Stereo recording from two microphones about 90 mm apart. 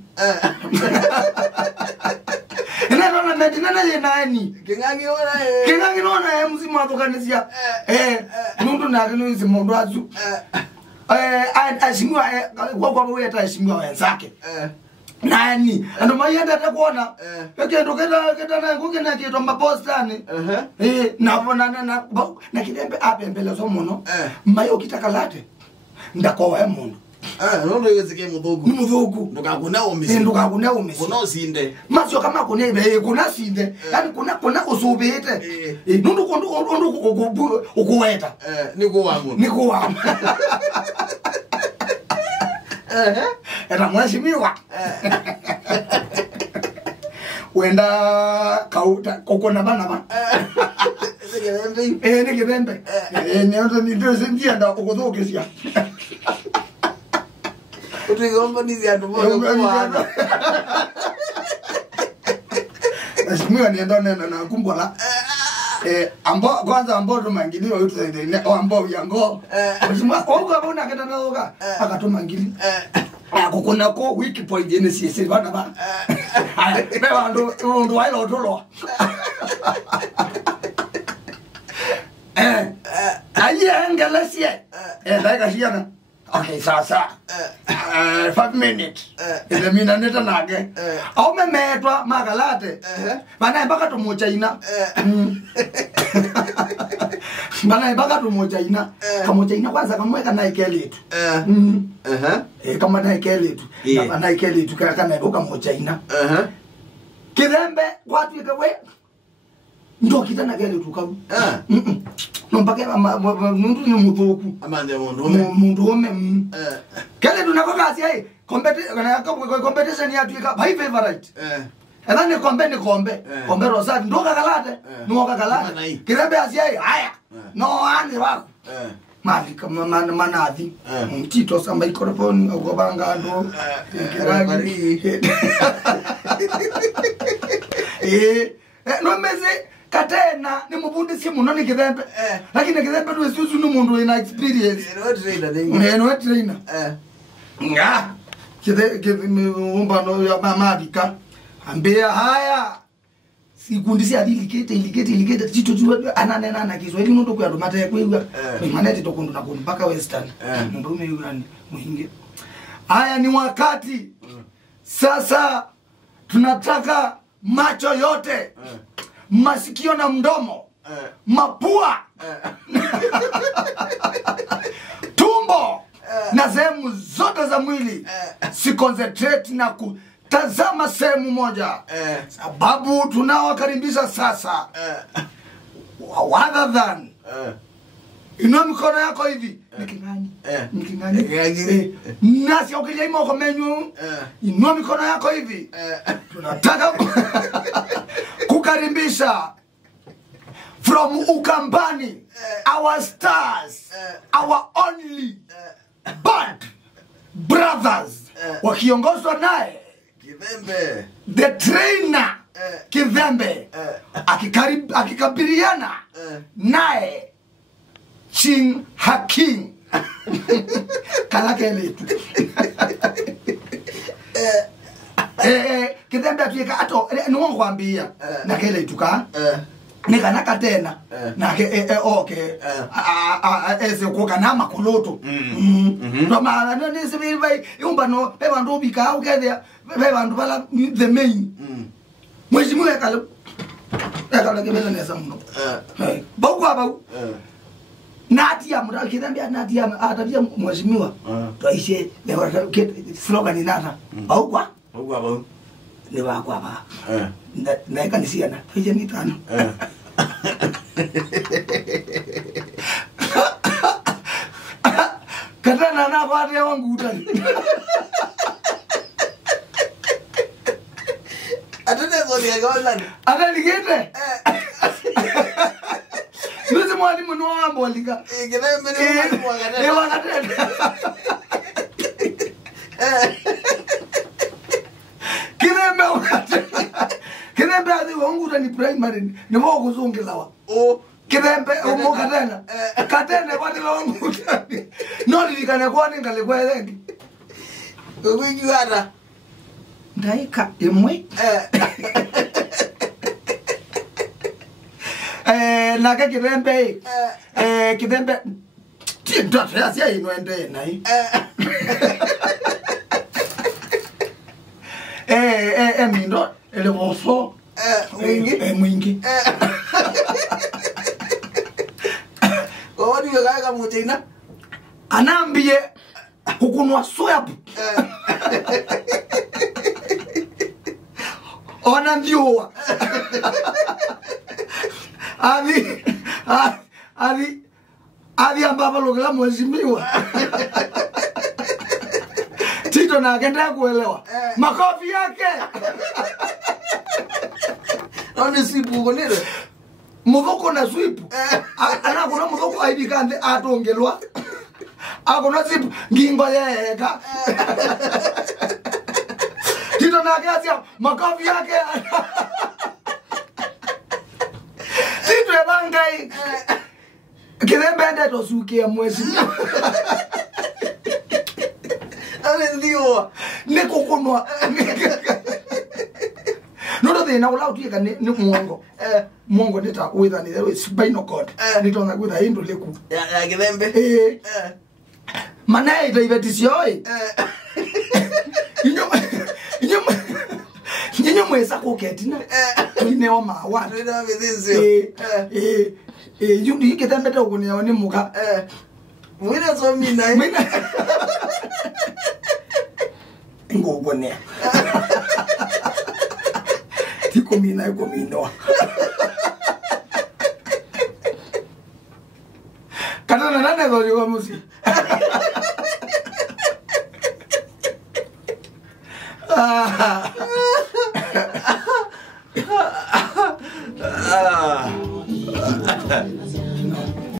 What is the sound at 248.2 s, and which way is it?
A woman's voice, 10° right (ahead or behind).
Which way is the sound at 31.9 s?
5° right (ahead or behind).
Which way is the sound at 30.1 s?
Centre (ahead or behind).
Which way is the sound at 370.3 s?
50° right (ahead or behind).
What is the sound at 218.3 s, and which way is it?
Speech, 10° right (ahead or behind).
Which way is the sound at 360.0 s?
5° right (ahead or behind).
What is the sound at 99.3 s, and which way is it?
Speech, 25° left (ahead or behind).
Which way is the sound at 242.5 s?
5° right (ahead or behind).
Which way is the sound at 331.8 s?
5° right (ahead or behind).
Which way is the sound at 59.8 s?
10° right (ahead or behind).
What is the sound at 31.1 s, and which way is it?
Speech, 60° right (ahead or behind).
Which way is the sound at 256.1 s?
5° right (ahead or behind).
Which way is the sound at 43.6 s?
5° right (ahead or behind).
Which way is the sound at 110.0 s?
25° left (ahead or behind).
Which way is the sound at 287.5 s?
5° right (ahead or behind).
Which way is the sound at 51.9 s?
5° right (ahead or behind).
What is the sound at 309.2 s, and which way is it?
Speech, 5° right (ahead or behind).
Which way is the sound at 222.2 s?
10° right (ahead or behind).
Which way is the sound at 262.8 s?
5° right (ahead or behind).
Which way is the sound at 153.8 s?
5° right (ahead or behind).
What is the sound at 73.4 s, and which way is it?
Speech, 10° right (ahead or behind).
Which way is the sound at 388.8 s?
5° right (ahead or behind).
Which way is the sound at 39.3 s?
5° right (ahead or behind).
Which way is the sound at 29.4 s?
65° right (ahead or behind).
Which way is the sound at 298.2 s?
40° right (ahead or behind).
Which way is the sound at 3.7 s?
5° right (ahead or behind).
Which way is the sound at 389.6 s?
Centre (ahead or behind).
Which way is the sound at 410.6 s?
40° right (ahead or behind).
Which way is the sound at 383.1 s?
50° right (ahead or behind).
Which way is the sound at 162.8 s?
10° right (ahead or behind).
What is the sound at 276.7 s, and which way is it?
A man's voice, 10° right (ahead or behind).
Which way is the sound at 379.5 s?
10° right (ahead or behind).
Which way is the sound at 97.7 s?
15° left (ahead or behind).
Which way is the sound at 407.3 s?
Centre (ahead or behind).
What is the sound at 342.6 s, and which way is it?
Speech, 5° right (ahead or behind).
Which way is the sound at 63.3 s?
5° right (ahead or behind).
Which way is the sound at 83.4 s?
10° right (ahead or behind).